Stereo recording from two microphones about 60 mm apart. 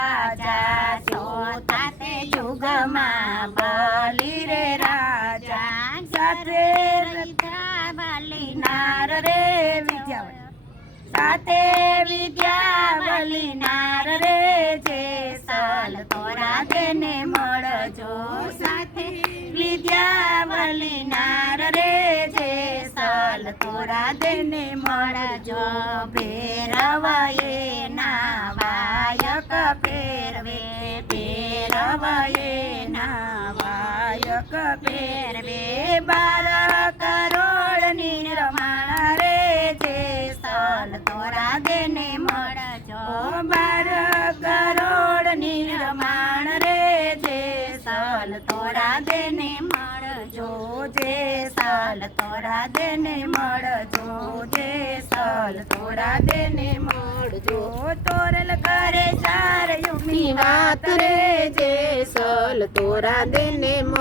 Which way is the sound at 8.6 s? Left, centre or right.
Left.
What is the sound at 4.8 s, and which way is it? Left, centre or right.
Female singing, right.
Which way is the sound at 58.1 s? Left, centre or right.
Right.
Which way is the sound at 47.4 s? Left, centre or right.
Left.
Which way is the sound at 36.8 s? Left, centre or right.
Right.